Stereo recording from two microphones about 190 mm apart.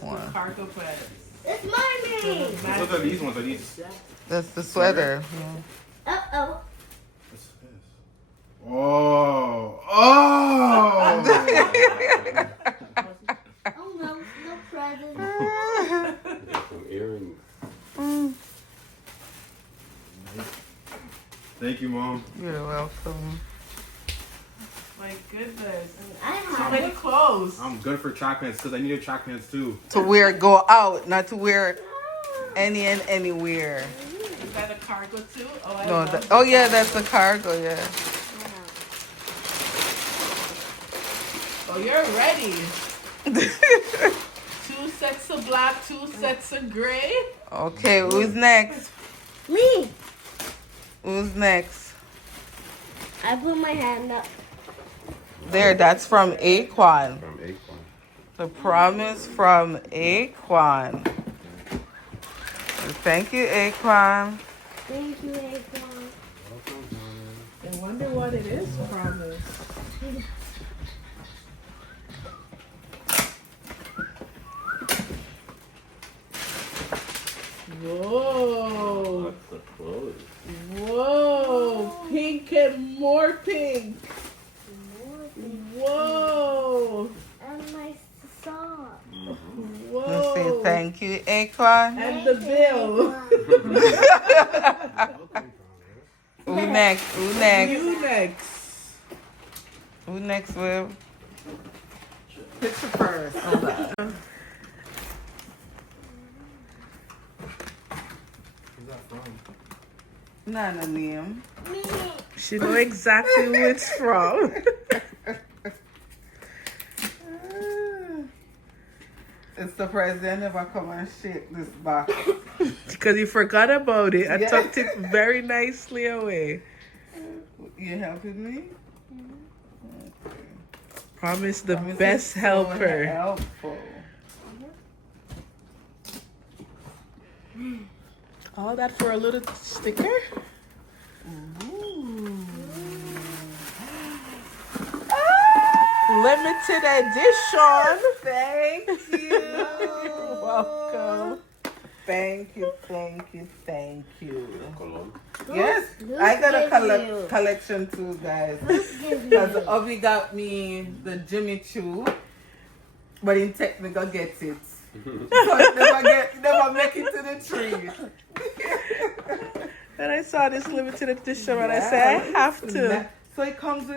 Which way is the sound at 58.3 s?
10° right (ahead or behind).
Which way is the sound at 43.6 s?
Centre (ahead or behind).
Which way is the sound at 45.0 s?
40° right (ahead or behind).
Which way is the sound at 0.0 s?
20° right (ahead or behind).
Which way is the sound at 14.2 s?
10° right (ahead or behind).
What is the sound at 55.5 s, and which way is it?
A woman's voice, 15° right (ahead or behind).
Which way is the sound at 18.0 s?
15° right (ahead or behind).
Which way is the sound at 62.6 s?
5° right (ahead or behind).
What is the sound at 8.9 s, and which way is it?
Wail, centre (ahead or behind).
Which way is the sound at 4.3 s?
20° right (ahead or behind).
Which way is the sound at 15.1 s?
10° right (ahead or behind).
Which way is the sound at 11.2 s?
15° right (ahead or behind).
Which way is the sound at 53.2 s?
50° right (ahead or behind).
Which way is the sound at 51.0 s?
15° right (ahead or behind).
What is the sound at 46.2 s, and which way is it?
A woman's voice, 45° right (ahead or behind).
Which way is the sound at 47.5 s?
20° right (ahead or behind).